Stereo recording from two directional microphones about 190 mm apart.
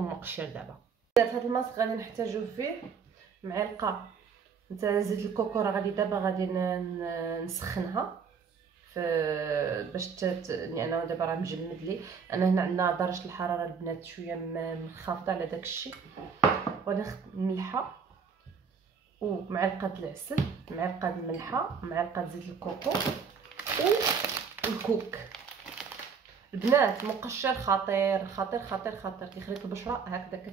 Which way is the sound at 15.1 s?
15° right (ahead or behind).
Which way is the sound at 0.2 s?
10° right (ahead or behind).